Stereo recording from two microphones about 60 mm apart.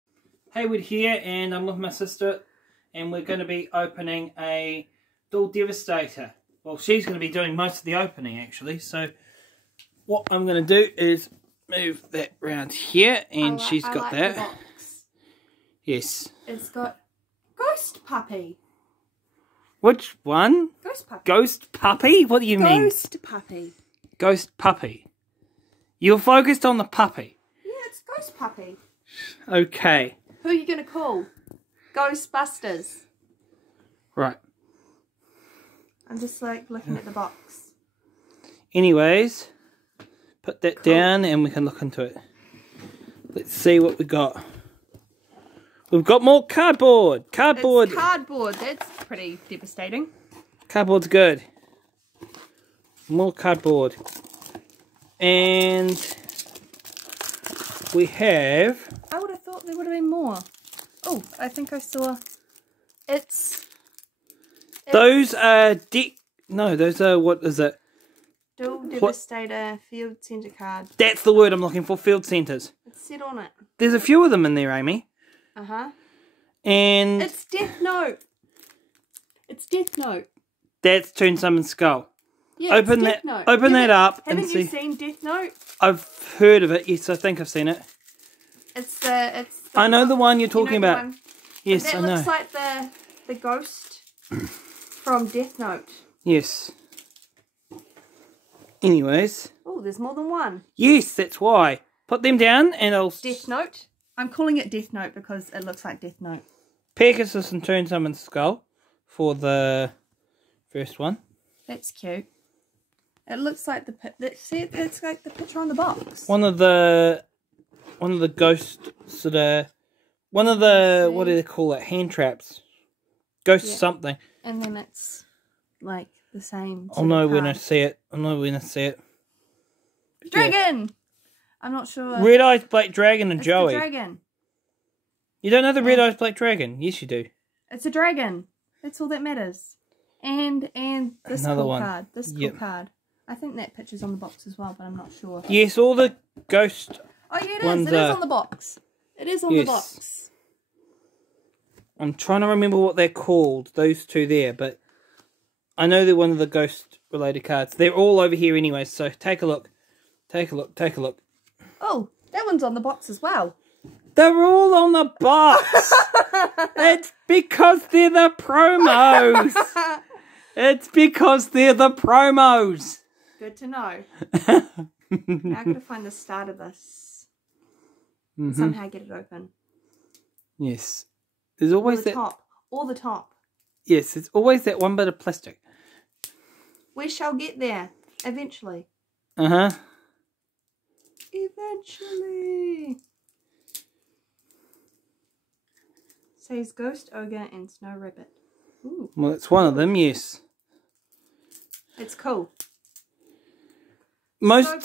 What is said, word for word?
Haywood here, and I'm with my sister, and we're going to be opening a Duel Devastator. Well, she's going to be doing most of the opening actually, so what I'm going to do is move that round here, and like, she's got I like that. The box. Yes. It's got Ghost Puppy. Which one? Ghost Puppy. Ghost Puppy? What do you Ghost mean? Ghost Puppy. Ghost Puppy. You're focused on the puppy. Yeah, it's Ghost Puppy. Okay. Who are you going to call? Ghostbusters. Right. I'm just like looking at the box. Anyways, put that cool. down and we can look into it. Let's see what we got. We've got more cardboard. Cardboard. It's cardboard. That's pretty devastating. Cardboard's good. More cardboard. And we have... I would have thought there would have been more. Oh, I think I saw... It's... it's those are... De no, those are... What is it? Duel Devastator, what? Field Centre card. That's the word I'm looking for, Field Centres. It's set on it. There's a few of them in there, Amy. Uh-huh. And... It's Death Note. It's Death Note. That's Toon Summon Skull. Yeah, open that, Note. open haven't, that up and see. Haven't you seen Death Note? I've heard of it. Yes, I think I've seen it. It's the. It's. The I know the one you're talking you know about. One. Yes, I know. That looks like the the ghost from Death Note. Yes. Anyways. Oh, there's more than one. Yes, that's why. Put them down and I'll. Death Note. I'm calling it Death Note because it looks like Death Note. Pegasus and Toon Summon Skull for the first one. That's cute. It looks like the see it, it's like the picture on the box. One of the one of the ghost sort of one of the what do they call it? Hand traps. Ghost yeah. something. And then it's like the same. I'll know when I see it. I'll know when I see it. Dragon. Yeah. I'm not sure. Red Eyes Black Dragon and it's Joey. The dragon. You don't know the Red Eyes Black Dragon? Yes, you do. It's a dragon. That's all that matters. And and this Another cool one. card. This cool yep. card. I think that picture's on the box as well, but I'm not sure. Yes, all the ghost Oh yeah, it is. It is on the box. It is on yes. the box. I'm trying to remember what they're called, those two there, but I know they're one of the ghost related cards. They're all over here anyway, so take a look. Take a look, take a look. Oh, that one's on the box as well. They're all on the box. It's because they're the promos. It's because they're the promos. Good to know. Now I've got to find the start of this. Mm-hmm. Somehow get it open. Yes. There's always or the that... top. Or the top. Yes, it's always that one bit of plastic. We shall get there. Eventually. Uh-huh. Eventually. Says Ghost Ogre and Snow Rabbit. Ooh. Well, it's one of them, yes. It's cool. Most. So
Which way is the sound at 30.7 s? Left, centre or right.
Centre.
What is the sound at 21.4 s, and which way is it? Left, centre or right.
Speech, left.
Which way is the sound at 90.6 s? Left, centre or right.
Centre.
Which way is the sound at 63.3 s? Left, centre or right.
Centre.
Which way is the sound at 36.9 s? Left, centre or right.
Centre.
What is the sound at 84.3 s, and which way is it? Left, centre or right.
A woman's voice, left.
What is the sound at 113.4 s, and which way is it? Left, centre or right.
Speech, right.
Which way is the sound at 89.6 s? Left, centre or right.
Right.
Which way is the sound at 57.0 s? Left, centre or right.
Right.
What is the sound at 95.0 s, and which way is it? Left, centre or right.
Speech, right.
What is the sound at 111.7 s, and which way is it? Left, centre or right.
Speech, centre.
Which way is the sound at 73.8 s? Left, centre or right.
Right.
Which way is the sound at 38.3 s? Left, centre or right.
Centre.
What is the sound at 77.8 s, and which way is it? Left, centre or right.
Speech, centre.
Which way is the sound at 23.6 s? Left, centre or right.
Centre.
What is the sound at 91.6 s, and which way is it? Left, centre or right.
Speech, centre.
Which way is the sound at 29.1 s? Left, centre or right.
Centre.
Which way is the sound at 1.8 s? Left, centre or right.
Left.